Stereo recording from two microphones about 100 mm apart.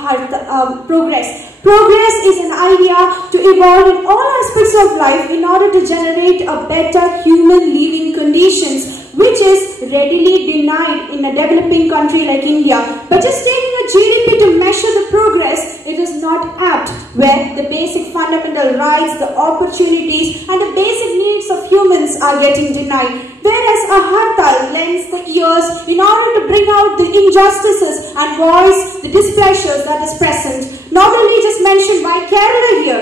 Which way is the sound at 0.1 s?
25° right (ahead or behind).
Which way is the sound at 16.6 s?
30° right (ahead or behind).